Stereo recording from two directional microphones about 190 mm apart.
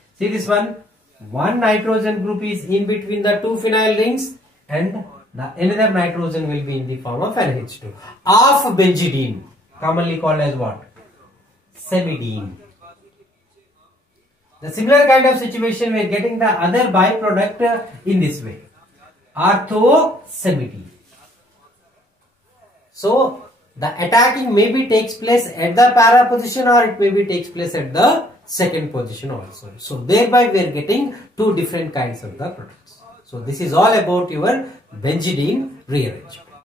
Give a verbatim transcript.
See this one. One nitrogen group is in between the two phenyl rings and the another nitrogen will be in the form of N H two. Of benzidine, commonly called as what? Semidine. The similar kind of situation we are getting the other byproduct in this way. Orthosemidine. So the attacking maybe takes place at the para position or it maybe takes place at the second position also. So thereby we are getting two different kinds of the products. So this is all about your benzidine rearrangement.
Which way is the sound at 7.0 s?
20° left (ahead or behind).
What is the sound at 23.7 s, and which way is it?
Speech, 20° left (ahead or behind).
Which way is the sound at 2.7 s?
15° left (ahead or behind).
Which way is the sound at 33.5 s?
20° left (ahead or behind).